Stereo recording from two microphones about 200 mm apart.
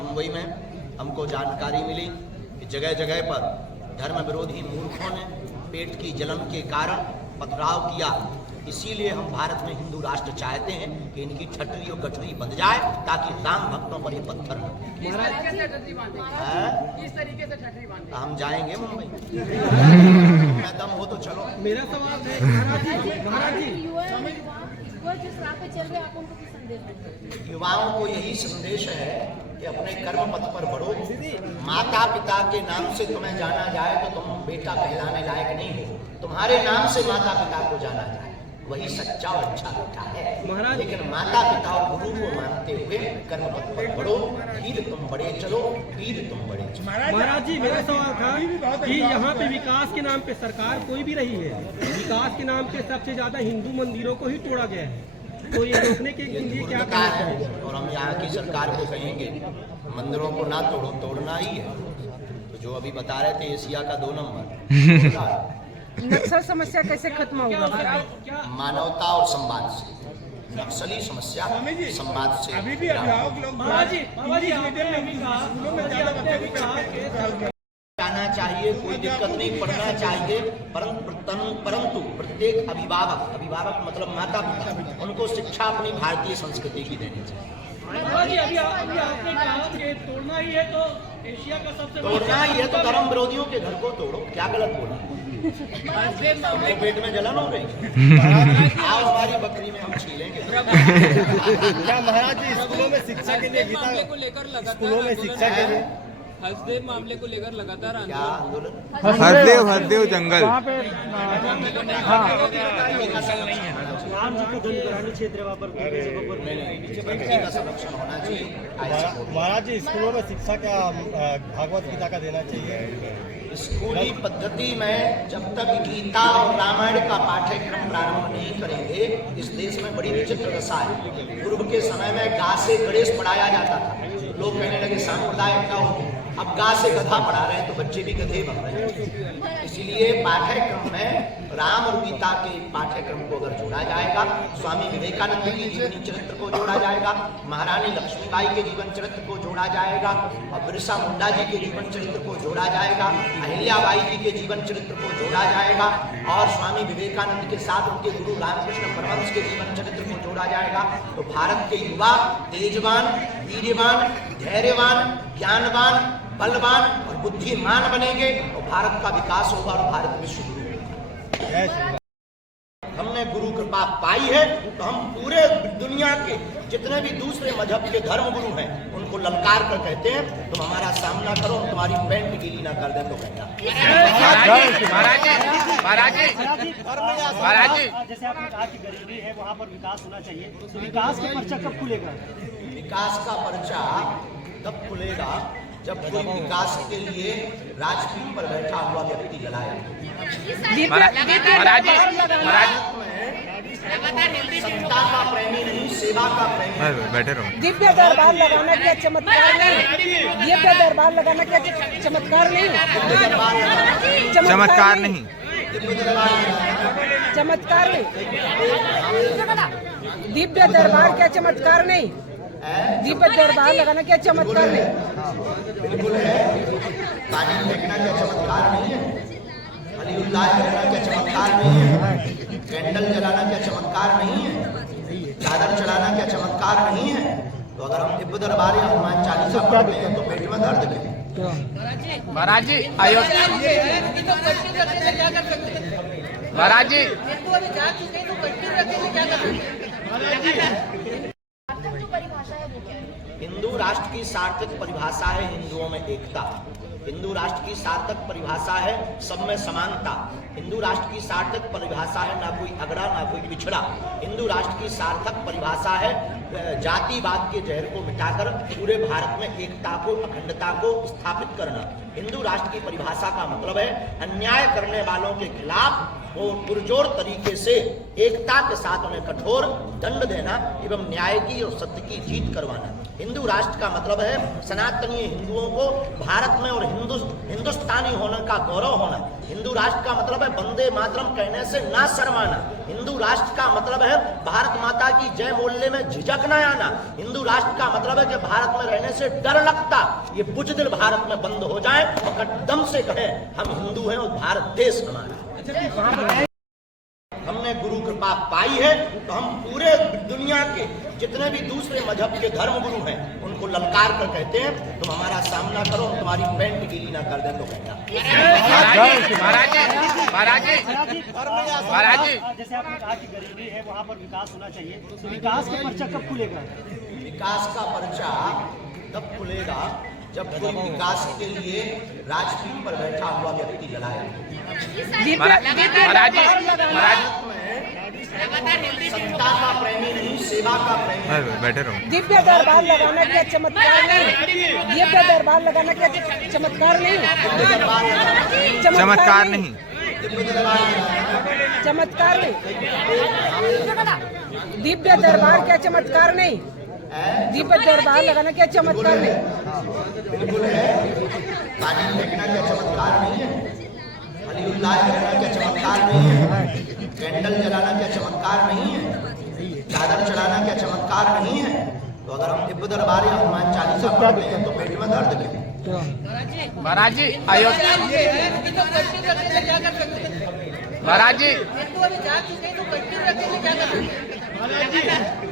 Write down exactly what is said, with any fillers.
मुंबई में हमको जानकारी मिली कि जगह जगह पर धर्म विरोधी मूर्खों ने पेट की जलन के कारण पथराव किया। इसीलिए हम भारत में हिंदू राष्ट्र चाहते हैं कि इनकी छटरी और गठरी बंध जाए ताकि राम भक्तों पर ये पत्थर न किस तरीके से छटरी बांधे। हम जाएंगे मुंबई में, दम हो तो चलो। मेरा सवाल है युवाओं को यही संदेश है कि अपने कर्म पथ पर बढ़ो। माता पिता के नाम से तुम्हें जाना जाए तो तुम बेटा कहलाने लायक नहीं हो, तुम्हारे नाम से माता पिता को जाना जाए, वही सच्चा और अच्छा बेटा है। लेकिन माता पिता और गुरु को मानते हुए कर्म पथ पर बढ़ो। धीर तुम बड़े चलो, वीर तुम बड़े चलो। महाराज जी, मेरा सवाल था कि यहाँ पे विकास के नाम पे सरकार कोई भी रही है, विकास के नाम पे सबसे ज्यादा हिंदू मंदिरों को ही तोड़ा गया है, तो ये रोकने के लिए क्या करना चाहिए? और हम यहाँ की सरकार को कहेंगे मंदिरों को ना तोड़ो, तोड़ना ही है। तो जो अभी बता रहे थे एशिया का दो नंबर नक्सल समस्या कैसे खत्म होगा? मानवता और संवाद से। नक्सली समस्या संवाद से। अभी भी जाना चाहिए, कोई दिक्कत नहीं, पढ़ना चाहिए, परंतु प्रत्येक अभिभावक अभिभावक मतलब माता पिता, उनको शिक्षा अपनी भारतीय संस्कृति की देनी चाहिए। अभी अभी आपने कहा कि तोड़ना ही है तो एशिया का सबसे तोड़ना ही है तो धर्म विरोधियों के घर को तोड़ो। क्या गलत बोला? पेट में जलन हो रही आओ हमारी बकरी में हम छीलेंगे। क्या महाराज जी स्कूलों में शिक्षा के लिए गीता को लेकर स्कूलों में शिक्षा के लिए हसदेव मामले को लेकर लगातार आंदोलन? हसदेव हसदेव जंगल वहाँ पे राम जी को धनगरानी क्षेत्र वहाँ पर संरक्षण होना चाहिए। महाराज जी स्कूलों में शिक्षा का भागवत गीता का देना चाहिए। स्कूली पद्धति में जब तक गीता और रामायण का पाठ्यक्रम प्रारंभ नहीं करेंगे, इस देश में बड़ी विचित्र दशा है। पूर्व के समय में गा से गणेश पढ़ाया जाता था, लोग कहने लगे सांप्रदायिकता होगी। अब गा से गधा पढ़ा रहे हैं तो बच्चे भी गधे बन रहे हैं। इसलिए पाठ्यक्रम में राम और गीता के पाठ्यक्रम को अगर जोड़ा जाएगा, स्वामी विवेकानंद के जीवन चरित्र को जोड़ा जाएगा, महारानी लक्ष्मीबाई के जीवन चरित्र को जोड़ा जाएगा, और बिरसा मुंडा जी के जीवन चरित्र को जोड़ा जाएगा, अहिल्याबाई जी के जीवन चरित्र को जोड़ा जाएगा, और स्वामी विवेकानंद के साथ उनके गुरु रामकृष्ण परमहंस के जीवन चरित्र को जोड़ा जाएगा, तो भारत के युवा तेजवान, वीर्यवान, धैर्यवान, ज्ञानवान, बलवान और बुद्धिमान बनेंगे और भारत का विकास होगा और भारत विश्व गुरु होगा। हमने गुरु कृपा पाई है तो हम पूरे दुनिया के जितने भी दूसरे मजहब के धर्म गुरु हैं उनको ललकार कर कहते हैं तुम हमारा सामना करो, तुम्हारी पैंट गीली ना कर दे तो कहना। महाराज जैसे आपने कहा कि गरीबी है वहाँ पर विकास होना चाहिए, तो विकास का पर्चा कब खुलेगा? विकास का पर्चा तब खुलेगा जब कोई विकास के लिए राजपीठ पर बैठा हुआ व्यक्ति लड़ाए। सत्ता का प्रेमी नहीं, सेवा का प्रेमी। बैठे रहो। दिव्य दरबार लगाना क्या चमत्कार नहीं? दिव्य दरबार लगाना क्या चमत्कार नहीं? चमत्कार नहीं, चमत्कार नहीं। दिव्य दरबार क्या चमत्कार नहीं? दिव्य दरबार लगाना क्या चमत्कार नहीं? बिल्कुल है। ताली फेंकना क्या चमत्कार नहीं है? अलीउल्लाह करना क्या चमत्कार नहीं है? कैंडल जलाना क्या चमत्कार नहीं है? चादर चढ़ाना क्या चमत्कार नहीं है? तो अगर हम दिव्य दरबार या हनुमान चालीसा पढ़ते हैं तो पेट में दर्द क्यों? महाराज जी अयोध्या महाराज जी हिंदू राष्ट्र की सार्थक परिभाषा है हिंदुओं में एकता। हिंदू राष्ट्र की सार्थक परिभाषा है सब में समानता। हिंदू राष्ट्र की सार्थक परिभाषा है ना कोई अगड़ा ना कोई पिछड़ा। हिंदू राष्ट्र की सार्थक परिभाषा है जातिवाद के जहर को मिटाकर पूरे भारत में एकता को, अखंडता को स्थापित करना। हिंदू राष्ट्र की परिभाषा का मतलब है अन्याय करने वालों के खिलाफ वो पुरजोर तरीके से एकता के साथ उन्हें कठोर दंड देना एवं न्याय की और सत्य की जीत करवाना। हिंदू राष्ट्र का मतलब है सनातनीय हिंदुओं को भारत में और हिंदु हिंदुस्तानी होने का गौरव होना। हिंदू राष्ट्र का मतलब है वंदे मातरम कहने से ना शर्माना। हिंदू राष्ट्र का मतलब है भारत माता की जय बोलने में झिझक न आना। हिंदू राष्ट्र का मतलब है कि भारत में रहने से डर लगता ये बुजदिल भारत में बंद हो जाए और कदम से कहे हम हिंदू हैं और भारत देश हमारा। हमने गुरु कृपा पाई है तो हम पूरे दुनिया के जितने भी दूसरे मजहब के धर्म गुरु हैं उनको ललकार कर कहते हैं तुम हमारा सामना करो, तुम्हारी पैंट गीली ना कर दे तो कहना। जैसे आपने कहा कि गरीबी है वहाँ पर विकास होना चाहिए, तो विकास का पर्चा कब खुलेगा? विकास का पर्चा तब खुलेगा जब कोई विकास के लिए राजपीठ पर बैठा हुआ व्यक्ति लड़ाए। सत्ता का प्रेमी नहीं, सेवा का प्रेमी। बैठे रहो। दिव्य दरबार लगाना क्या चमत्कार नहीं? दिव्य दरबार लगाना क्या चमत्कार नहीं? चमत्कार नहीं, चमत्कार नहीं। दिव्य दरबार क्या चमत्कार नहीं? दिव्य दरबार लगाना क्या चमत्कार नहीं? बिल्कुल है। ताली फेंकना क्या चमत्कार नहीं है? अलीउल्लाह करना क्या चमत्कार नहीं है? कैंडल जलाना क्या चमत्कार नहीं है? चादर चढ़ाना क्या चमत्कार नहीं है? तो अगर हम दिव्य दरबार या हनुमान चालीसा पढ़ते हैं तो पेट में दर्द क्यों? महाराज जी अयोध्या महाराज जी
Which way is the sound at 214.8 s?
5° right (ahead or behind).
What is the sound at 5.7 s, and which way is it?
A man's voice, 5° right (ahead or behind).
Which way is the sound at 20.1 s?
5° right (ahead or behind).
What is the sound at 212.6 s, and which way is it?
Speech, 55° left (ahead or behind).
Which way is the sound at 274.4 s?
10° left (ahead or behind).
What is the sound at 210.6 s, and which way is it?
A woman's voice, 35° right (ahead or behind).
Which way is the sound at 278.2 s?
5° left (ahead or behind).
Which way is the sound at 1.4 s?
5° right (ahead or behind).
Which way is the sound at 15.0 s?
50° left (ahead or behind).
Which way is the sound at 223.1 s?
60° right (ahead or behind).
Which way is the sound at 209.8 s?
60° left (ahead or behind).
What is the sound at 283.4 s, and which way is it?
A man's voice, 5° left (ahead or behind).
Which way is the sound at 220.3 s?
60° right (ahead or behind).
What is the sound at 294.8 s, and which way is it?
A man's voice, 5° left (ahead or behind).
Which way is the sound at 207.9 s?
35° right (ahead or behind).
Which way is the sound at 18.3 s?
5° right (ahead or behind).